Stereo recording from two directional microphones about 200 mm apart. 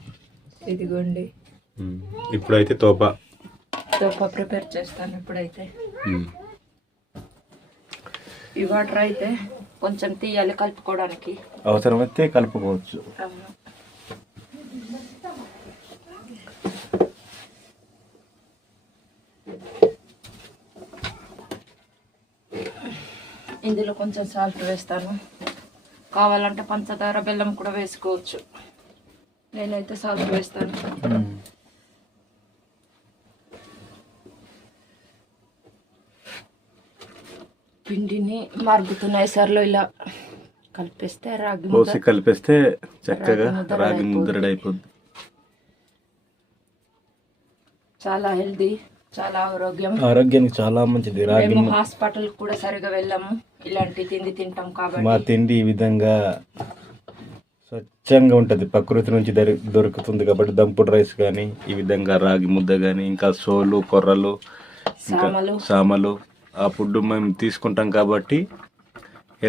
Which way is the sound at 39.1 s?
40° right (ahead or behind).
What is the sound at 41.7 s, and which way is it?
Speech, 5° right (ahead or behind).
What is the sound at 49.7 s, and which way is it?
Speech, 10° right (ahead or behind).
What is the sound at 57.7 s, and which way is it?
Speech, 10° right (ahead or behind).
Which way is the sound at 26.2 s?
45° right (ahead or behind).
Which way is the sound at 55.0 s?
10° right (ahead or behind).